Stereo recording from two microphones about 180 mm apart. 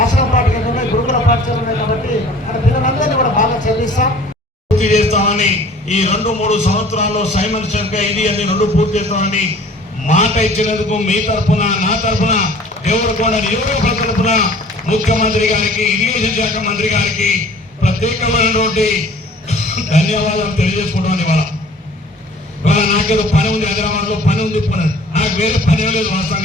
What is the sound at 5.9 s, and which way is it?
A man's voice, 35° left (ahead or behind).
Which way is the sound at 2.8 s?
45° left (ahead or behind).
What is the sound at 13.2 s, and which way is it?
A man's voice, 40° left (ahead or behind).